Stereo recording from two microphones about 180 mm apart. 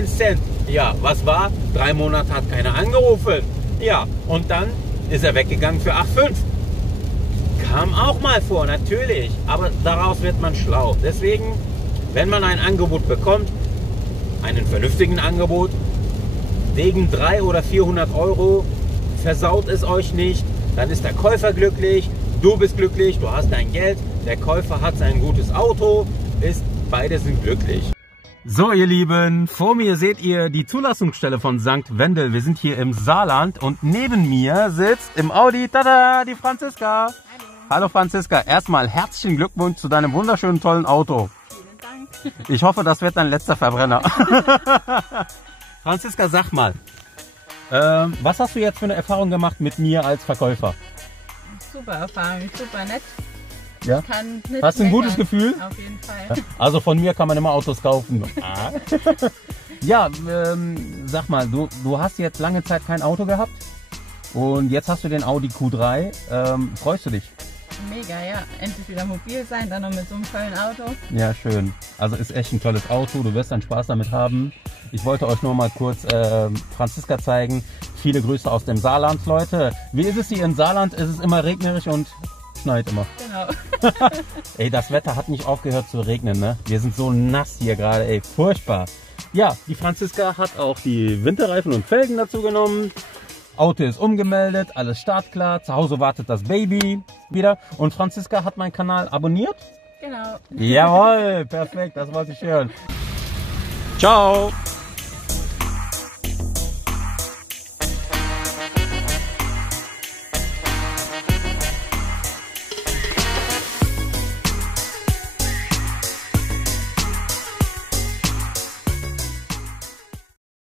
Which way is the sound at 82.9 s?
Centre (ahead or behind).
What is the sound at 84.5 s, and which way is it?
Speech, 10° left (ahead or behind).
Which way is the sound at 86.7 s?
Centre (ahead or behind).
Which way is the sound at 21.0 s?
Centre (ahead or behind).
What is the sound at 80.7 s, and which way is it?
Speech, 25° left (ahead or behind).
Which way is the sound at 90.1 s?
30° left (ahead or behind).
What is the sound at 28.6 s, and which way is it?
A man's voice, 10° left (ahead or behind).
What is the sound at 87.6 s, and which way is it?
Speech, 20° left (ahead or behind).